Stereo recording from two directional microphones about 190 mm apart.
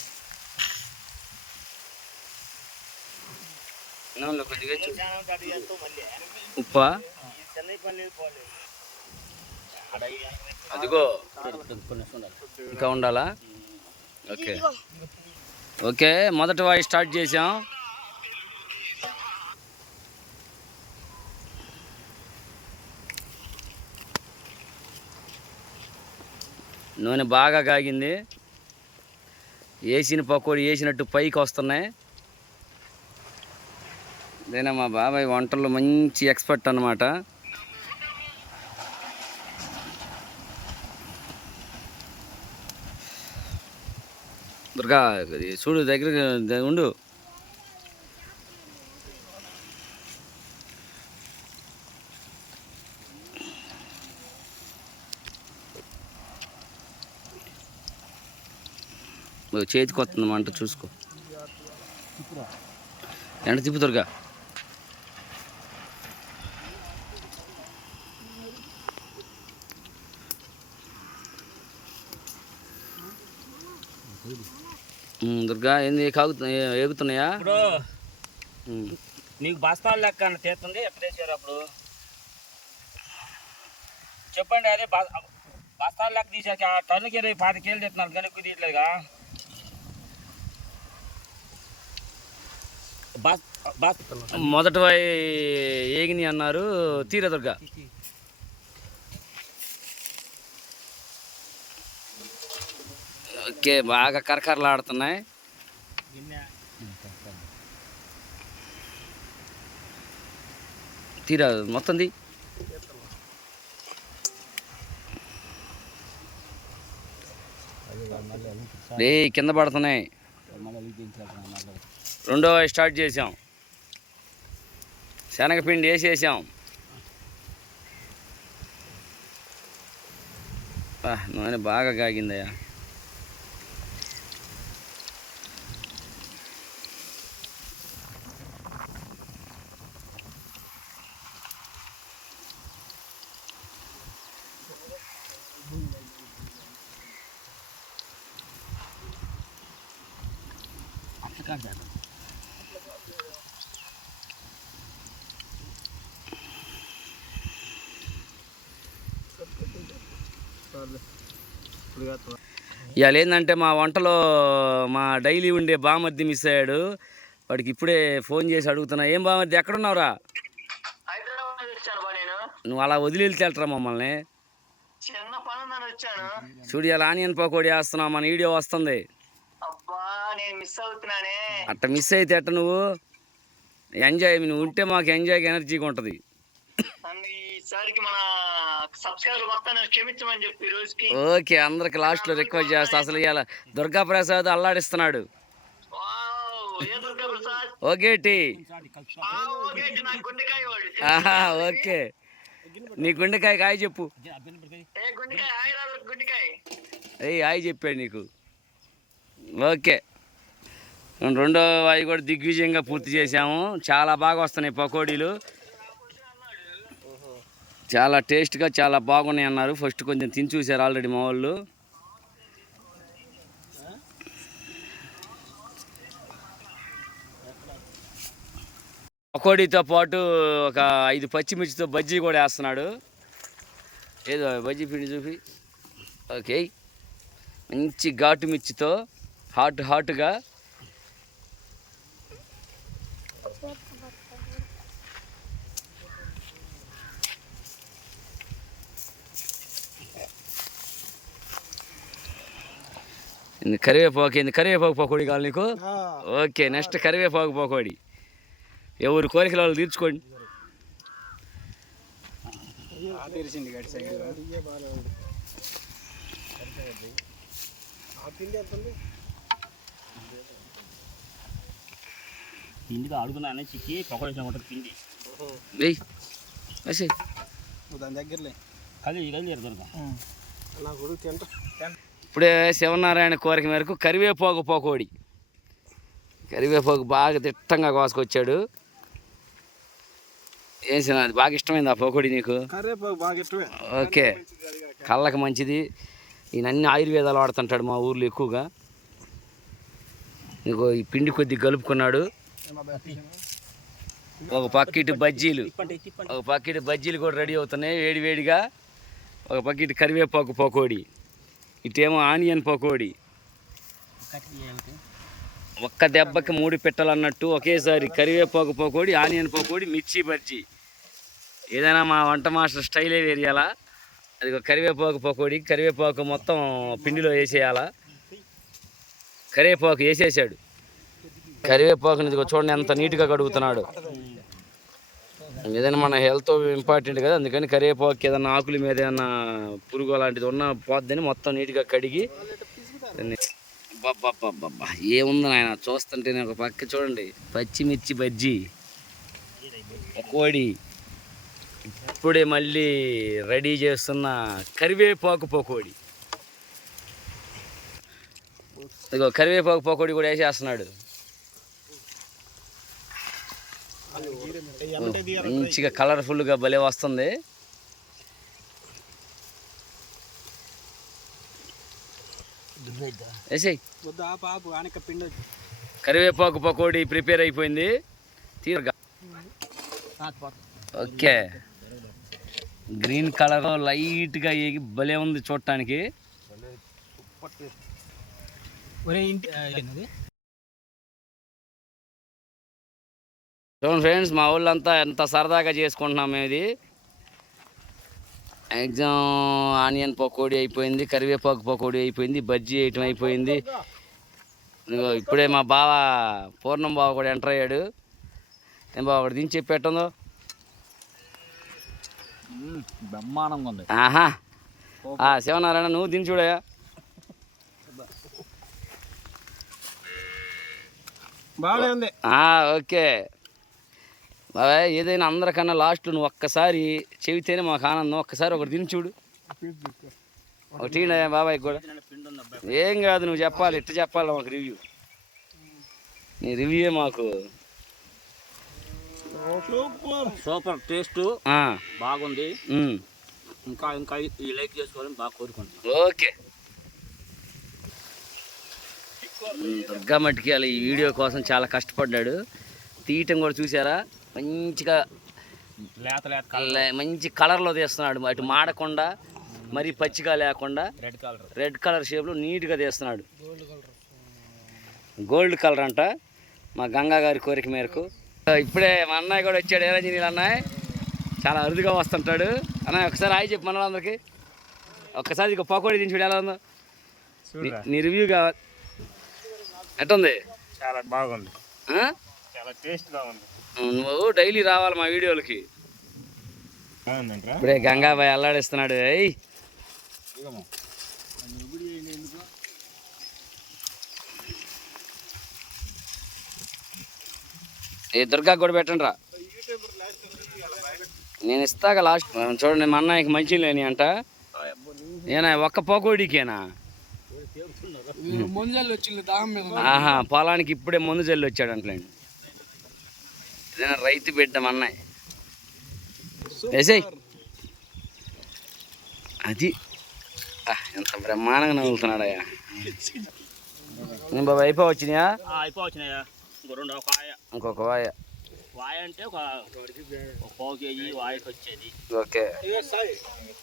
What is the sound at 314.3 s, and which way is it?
Speech, 50° right (ahead or behind).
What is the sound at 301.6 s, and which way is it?
Speech, 5° right (ahead or behind).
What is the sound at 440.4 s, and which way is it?
Speech, 25° right (ahead or behind).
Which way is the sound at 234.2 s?
Centre (ahead or behind).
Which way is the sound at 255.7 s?
25° left (ahead or behind).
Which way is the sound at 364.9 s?
45° right (ahead or behind).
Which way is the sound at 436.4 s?
Centre (ahead or behind).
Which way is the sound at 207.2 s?
5° right (ahead or behind).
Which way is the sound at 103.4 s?
Centre (ahead or behind).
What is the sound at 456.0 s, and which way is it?
Speech, 30° right (ahead or behind).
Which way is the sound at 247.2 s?
30° left (ahead or behind).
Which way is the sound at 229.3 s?
Centre (ahead or behind).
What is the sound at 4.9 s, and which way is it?
Speech, 50° right (ahead or behind).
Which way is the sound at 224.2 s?
5° right (ahead or behind).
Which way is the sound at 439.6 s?
40° right (ahead or behind).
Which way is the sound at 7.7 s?
60° right (ahead or behind).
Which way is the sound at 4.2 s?
5° right (ahead or behind).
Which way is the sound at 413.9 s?
5° right (ahead or behind).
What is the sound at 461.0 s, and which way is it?
Speech, 30° right (ahead or behind).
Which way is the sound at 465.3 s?
5° right (ahead or behind).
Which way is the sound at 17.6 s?
40° right (ahead or behind).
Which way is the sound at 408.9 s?
5° right (ahead or behind).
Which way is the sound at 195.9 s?
25° right (ahead or behind).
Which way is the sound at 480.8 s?
5° left (ahead or behind).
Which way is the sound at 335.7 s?
5° right (ahead or behind).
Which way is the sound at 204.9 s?
25° right (ahead or behind).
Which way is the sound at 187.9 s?
25° right (ahead or behind).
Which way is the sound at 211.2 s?
5° right (ahead or behind).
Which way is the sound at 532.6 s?
50° right (ahead or behind).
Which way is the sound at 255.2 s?
5° left (ahead or behind).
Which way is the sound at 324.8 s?
5° right (ahead or behind).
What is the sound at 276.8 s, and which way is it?
Stir, 5° right (ahead or behind).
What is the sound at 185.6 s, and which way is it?
Speech, 10° right (ahead or behind).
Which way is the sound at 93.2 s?
50° right (ahead or behind).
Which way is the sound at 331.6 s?
5° right (ahead or behind).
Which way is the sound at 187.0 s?
25° right (ahead or behind).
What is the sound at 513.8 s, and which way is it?
Speech, 5° right (ahead or behind).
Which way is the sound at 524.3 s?
10° right (ahead or behind).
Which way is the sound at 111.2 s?
5° right (ahead or behind).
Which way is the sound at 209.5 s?
5° right (ahead or behind).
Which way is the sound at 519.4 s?
5° right (ahead or behind).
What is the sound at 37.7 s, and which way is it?
Music, 20° right (ahead or behind).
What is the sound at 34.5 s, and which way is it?
Speech, 5° right (ahead or behind).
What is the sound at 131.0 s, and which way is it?
Speech, 10° right (ahead or behind).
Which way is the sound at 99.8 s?
45° right (ahead or behind).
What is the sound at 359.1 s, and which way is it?
Speech, 5° right (ahead or behind).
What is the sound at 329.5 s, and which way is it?
Speech, 5° right (ahead or behind).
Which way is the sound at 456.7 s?
5° right (ahead or behind).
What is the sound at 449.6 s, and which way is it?
Speech, 10° right (ahead or behind).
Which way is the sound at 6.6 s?
5° right (ahead or behind).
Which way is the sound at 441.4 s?
5° right (ahead or behind).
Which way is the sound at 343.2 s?
10° right (ahead or behind).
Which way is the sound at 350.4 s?
Centre (ahead or behind).